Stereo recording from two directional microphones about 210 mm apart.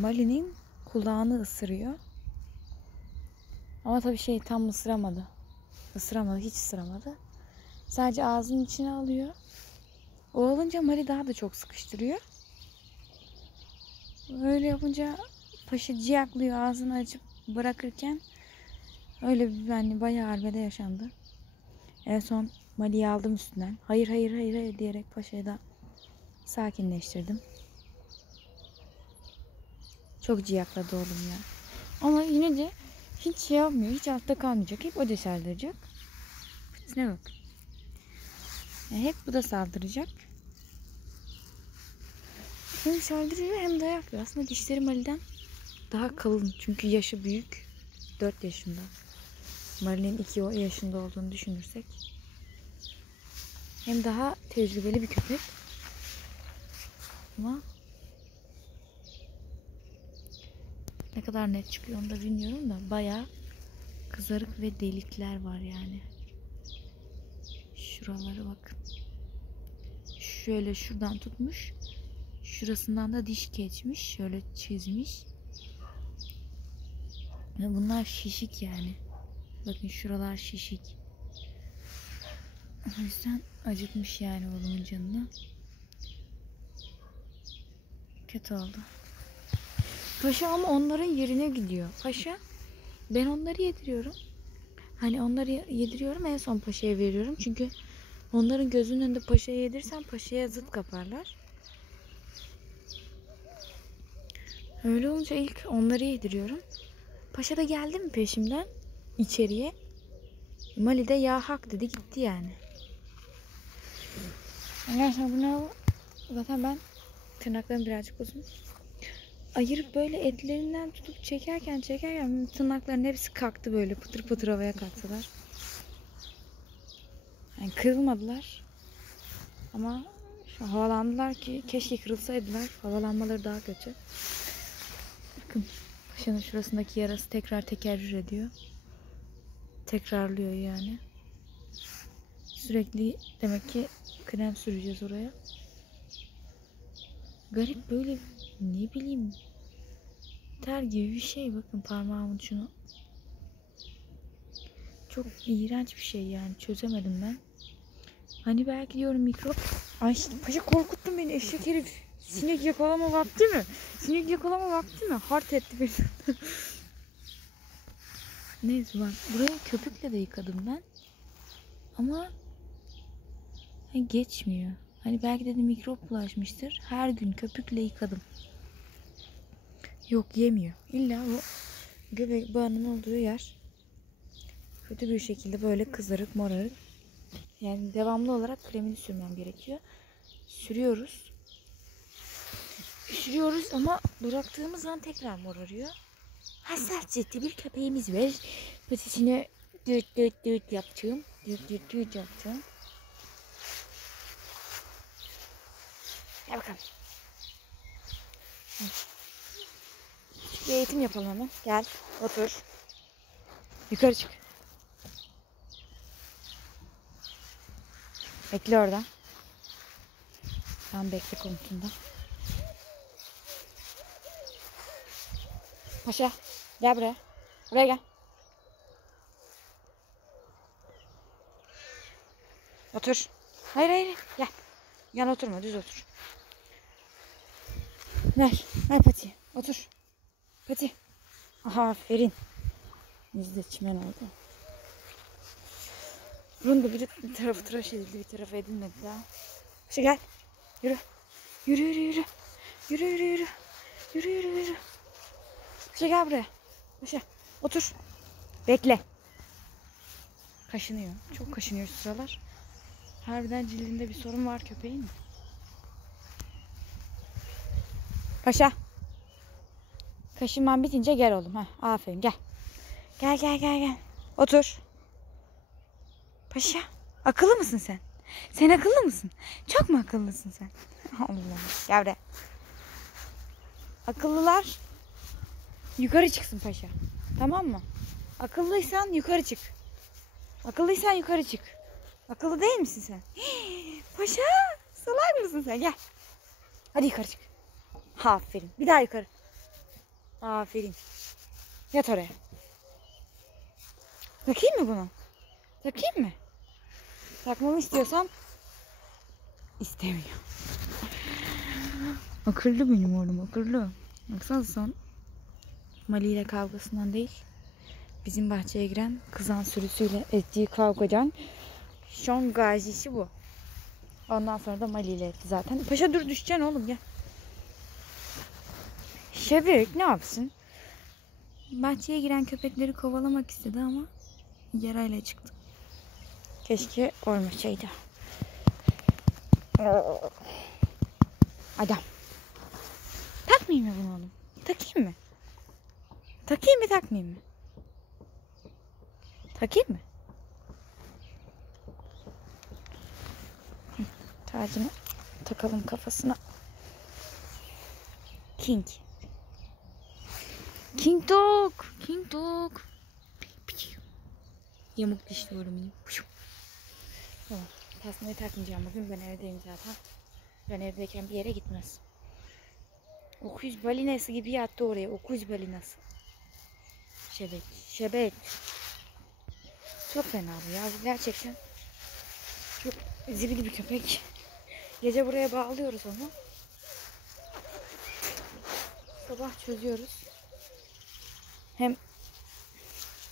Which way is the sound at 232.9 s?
10° right (ahead or behind).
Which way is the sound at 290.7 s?
15° right (ahead or behind).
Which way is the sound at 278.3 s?
10° right (ahead or behind).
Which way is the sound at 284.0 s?
10° right (ahead or behind).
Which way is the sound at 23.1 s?
5° right (ahead or behind).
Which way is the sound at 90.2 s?
25° right (ahead or behind).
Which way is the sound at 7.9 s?
10° right (ahead or behind).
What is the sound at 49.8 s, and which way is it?
Speech, 10° right (ahead or behind).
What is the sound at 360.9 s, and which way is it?
Speech, 20° right (ahead or behind).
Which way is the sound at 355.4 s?
25° right (ahead or behind).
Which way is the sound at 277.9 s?
Centre (ahead or behind).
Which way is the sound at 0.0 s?
Centre (ahead or behind).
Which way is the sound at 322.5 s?
Centre (ahead or behind).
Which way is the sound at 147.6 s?
5° right (ahead or behind).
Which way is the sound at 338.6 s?
15° right (ahead or behind).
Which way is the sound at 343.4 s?
20° right (ahead or behind).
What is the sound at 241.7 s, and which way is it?
Speech, 20° right (ahead or behind).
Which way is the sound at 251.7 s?
20° right (ahead or behind).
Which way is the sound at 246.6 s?
20° right (ahead or behind).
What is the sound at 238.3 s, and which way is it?
Speech, 35° right (ahead or behind).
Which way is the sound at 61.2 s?
10° left (ahead or behind).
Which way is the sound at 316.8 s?
10° right (ahead or behind).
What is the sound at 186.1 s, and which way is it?
Speech, 10° right (ahead or behind).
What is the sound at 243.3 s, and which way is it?
Speech, 25° right (ahead or behind).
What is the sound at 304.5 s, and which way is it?
Speech, 25° right (ahead or behind).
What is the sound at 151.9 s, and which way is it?
A woman's voice, 15° left (ahead or behind).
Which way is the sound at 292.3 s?
10° right (ahead or behind).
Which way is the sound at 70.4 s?
10° left (ahead or behind).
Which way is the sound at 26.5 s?
10° right (ahead or behind).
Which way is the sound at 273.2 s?
5° right (ahead or behind).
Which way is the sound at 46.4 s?
5° left (ahead or behind).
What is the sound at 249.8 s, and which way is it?
Speech, centre (ahead or behind).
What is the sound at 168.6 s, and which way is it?
Speech, centre (ahead or behind).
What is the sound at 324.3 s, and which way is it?
A woman's voice, 20° right (ahead or behind).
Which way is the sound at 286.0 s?
20° right (ahead or behind).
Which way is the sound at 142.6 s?
Centre (ahead or behind).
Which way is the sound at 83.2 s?
5° right (ahead or behind).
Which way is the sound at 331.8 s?
10° left (ahead or behind).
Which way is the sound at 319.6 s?
20° right (ahead or behind).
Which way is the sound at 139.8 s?
5° left (ahead or behind).